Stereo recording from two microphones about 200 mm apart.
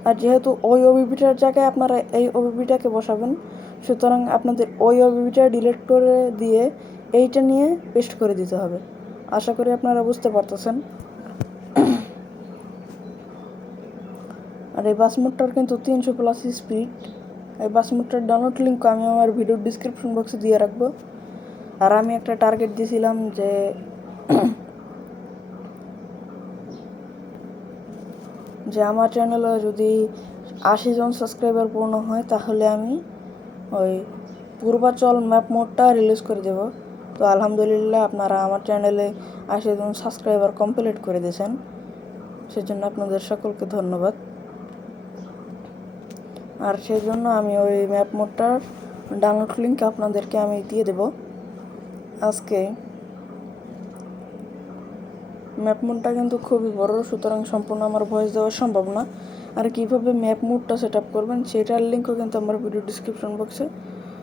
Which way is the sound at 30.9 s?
5° right (ahead or behind).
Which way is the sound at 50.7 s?
20° right (ahead or behind).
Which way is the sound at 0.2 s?
10° right (ahead or behind).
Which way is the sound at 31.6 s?
15° left (ahead or behind).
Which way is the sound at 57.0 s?
5° right (ahead or behind).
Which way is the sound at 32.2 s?
5° right (ahead or behind).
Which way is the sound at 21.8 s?
5° right (ahead or behind).